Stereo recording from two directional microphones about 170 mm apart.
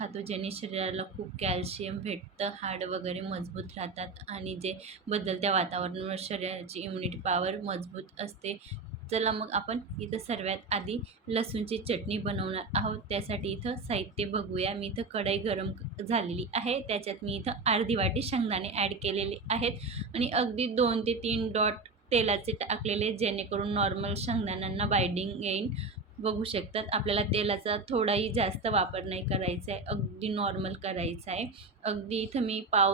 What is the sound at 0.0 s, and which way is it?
Speech, 40° right (ahead or behind).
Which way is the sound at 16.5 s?
40° right (ahead or behind).